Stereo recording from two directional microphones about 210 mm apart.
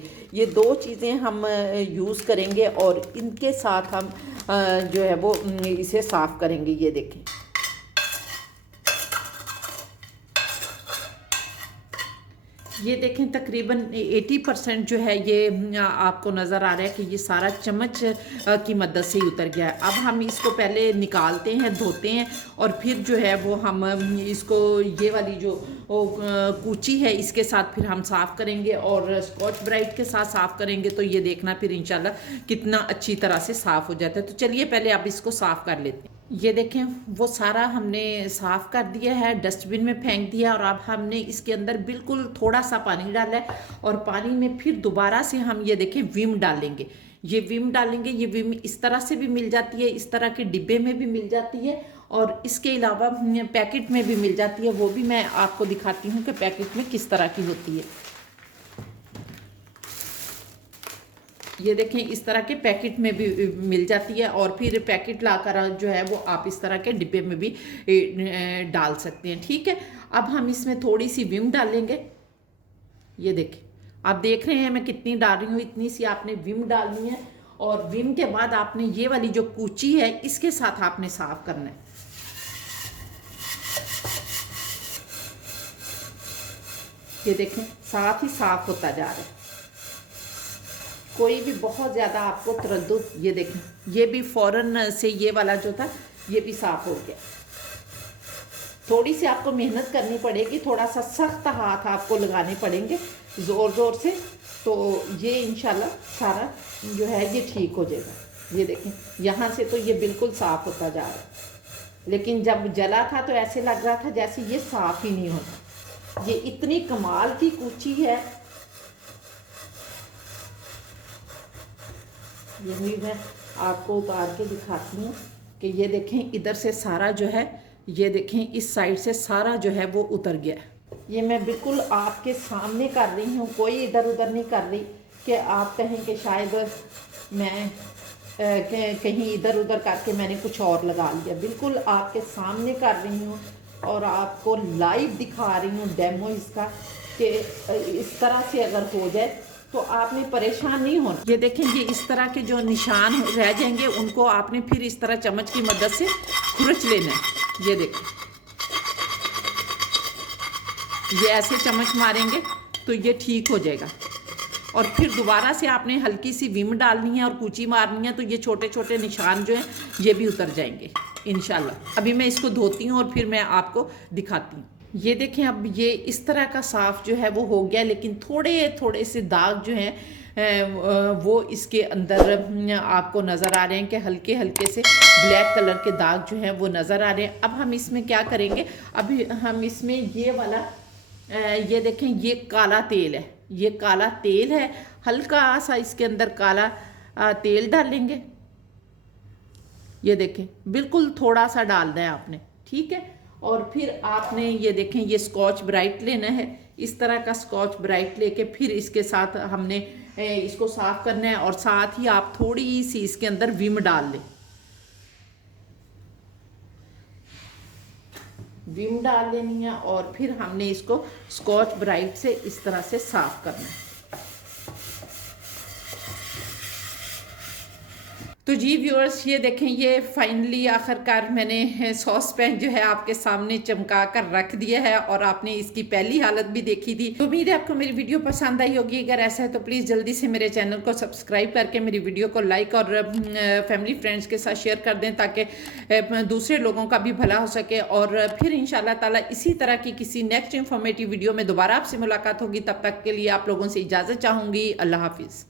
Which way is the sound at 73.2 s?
55° right (ahead or behind).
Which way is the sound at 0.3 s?
10° right (ahead or behind).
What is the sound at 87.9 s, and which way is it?
A woman's voice, 45° right (ahead or behind).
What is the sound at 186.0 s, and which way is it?
A woman's voice, 40° right (ahead or behind).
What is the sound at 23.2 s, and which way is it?
Speech, 55° right (ahead or behind).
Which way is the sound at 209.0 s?
55° right (ahead or behind).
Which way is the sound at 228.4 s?
50° right (ahead or behind).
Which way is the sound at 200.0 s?
55° right (ahead or behind).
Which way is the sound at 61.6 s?
50° right (ahead or behind).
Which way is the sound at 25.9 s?
55° right (ahead or behind).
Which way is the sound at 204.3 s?
55° right (ahead or behind).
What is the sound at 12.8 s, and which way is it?
A woman's voice, 50° right (ahead or behind).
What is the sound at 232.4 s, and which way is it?
A woman's voice, 50° right (ahead or behind).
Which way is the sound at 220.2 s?
55° right (ahead or behind).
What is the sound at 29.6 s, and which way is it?
A woman's voice, 55° right (ahead or behind).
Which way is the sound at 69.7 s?
55° right (ahead or behind).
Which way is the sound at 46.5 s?
50° right (ahead or behind).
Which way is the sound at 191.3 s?
55° right (ahead or behind).